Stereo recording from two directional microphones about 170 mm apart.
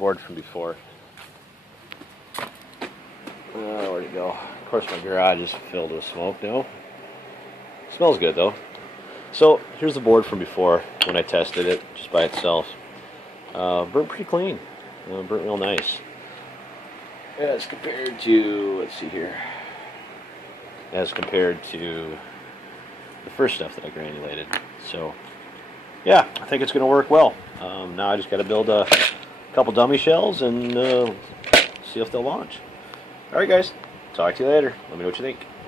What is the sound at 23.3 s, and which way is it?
A man's voice, 10° left (ahead or behind).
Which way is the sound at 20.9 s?
15° left (ahead or behind).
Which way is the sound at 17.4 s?
25° left (ahead or behind).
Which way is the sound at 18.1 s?
30° left (ahead or behind).